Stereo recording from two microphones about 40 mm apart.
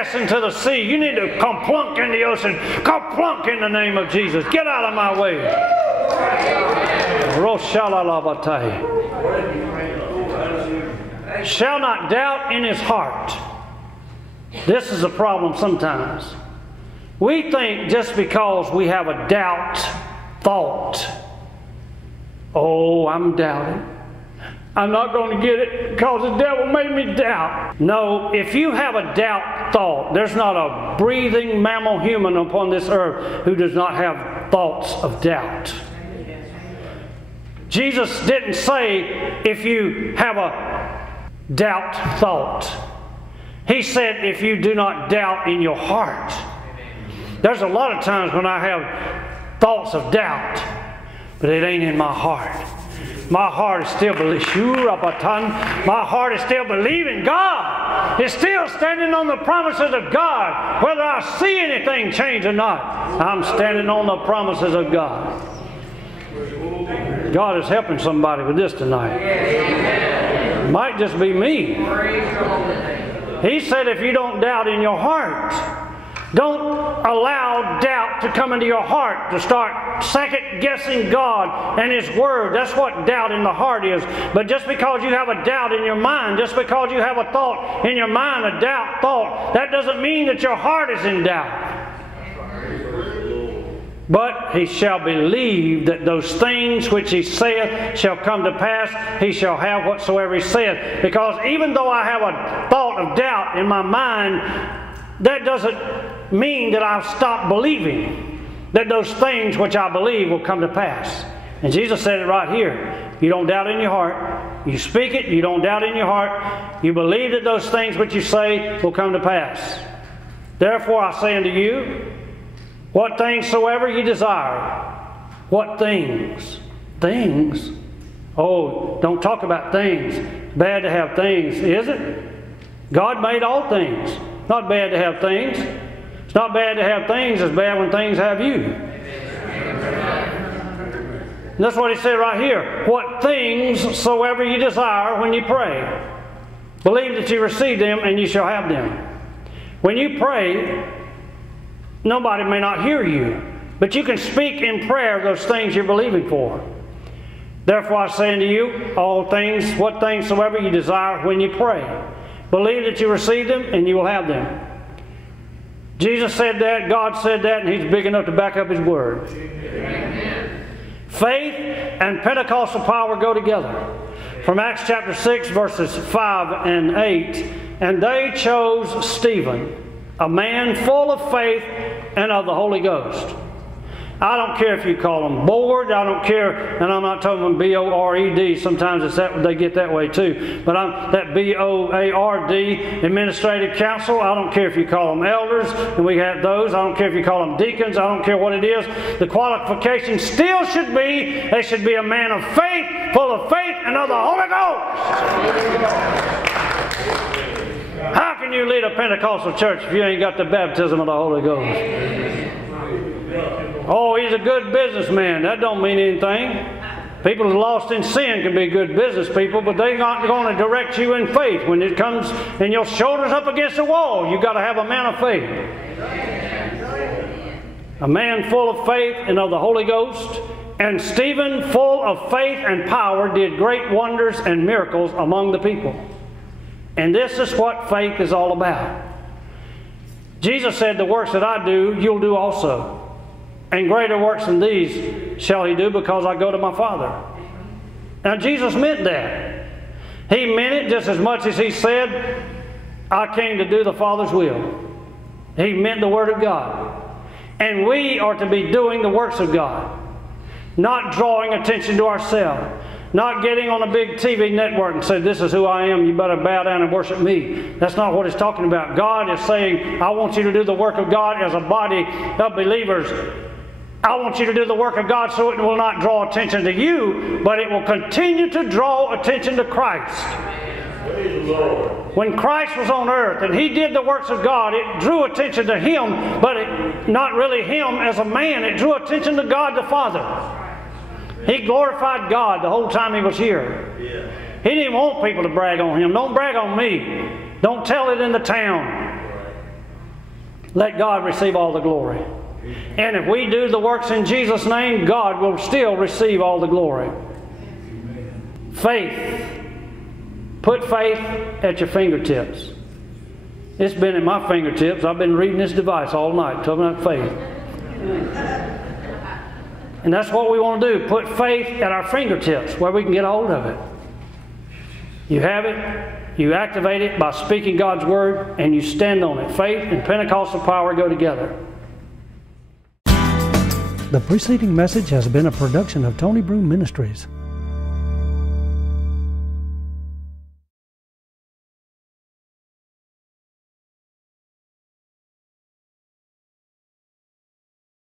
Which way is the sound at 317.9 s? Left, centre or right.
Right.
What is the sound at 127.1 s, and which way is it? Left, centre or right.
A man's voice, centre.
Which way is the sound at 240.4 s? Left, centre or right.
Centre.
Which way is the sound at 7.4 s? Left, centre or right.
Centre.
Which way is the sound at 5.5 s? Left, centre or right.
Right.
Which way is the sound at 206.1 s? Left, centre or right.
Right.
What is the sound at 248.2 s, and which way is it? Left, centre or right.
A man's voice, centre.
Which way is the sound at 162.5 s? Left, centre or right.
Centre.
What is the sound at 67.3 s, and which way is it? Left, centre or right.
A man's voice, centre.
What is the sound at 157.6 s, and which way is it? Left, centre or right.
A man's voice, centre.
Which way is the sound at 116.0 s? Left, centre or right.
Centre.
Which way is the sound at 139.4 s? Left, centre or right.
Right.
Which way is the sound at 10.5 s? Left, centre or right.
Right.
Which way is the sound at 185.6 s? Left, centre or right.
Centre.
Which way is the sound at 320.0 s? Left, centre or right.
Centre.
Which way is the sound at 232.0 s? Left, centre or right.
Centre.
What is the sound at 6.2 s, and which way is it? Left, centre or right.
A man's voice, right.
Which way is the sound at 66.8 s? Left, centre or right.
Right.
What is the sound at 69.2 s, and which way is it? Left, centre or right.
Speech, right.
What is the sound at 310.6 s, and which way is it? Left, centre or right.
A man's voice, centre.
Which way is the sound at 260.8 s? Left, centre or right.
Centre.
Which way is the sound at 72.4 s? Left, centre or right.
Right.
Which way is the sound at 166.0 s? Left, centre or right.
Centre.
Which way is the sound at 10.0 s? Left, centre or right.
Right.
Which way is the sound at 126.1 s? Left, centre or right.
Right.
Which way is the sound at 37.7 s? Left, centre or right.
Centre.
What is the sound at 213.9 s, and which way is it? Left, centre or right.
A man's voice, centre.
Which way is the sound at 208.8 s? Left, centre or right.
Centre.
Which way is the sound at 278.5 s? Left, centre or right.
Centre.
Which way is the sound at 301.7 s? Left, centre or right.
Centre.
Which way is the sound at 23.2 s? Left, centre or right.
Centre.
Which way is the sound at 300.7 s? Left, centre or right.
Centre.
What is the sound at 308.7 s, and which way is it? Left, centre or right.
A man's voice, centre.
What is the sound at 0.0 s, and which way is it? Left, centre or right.
A man's voice, centre.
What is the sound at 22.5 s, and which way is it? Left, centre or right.
A man's voice, centre.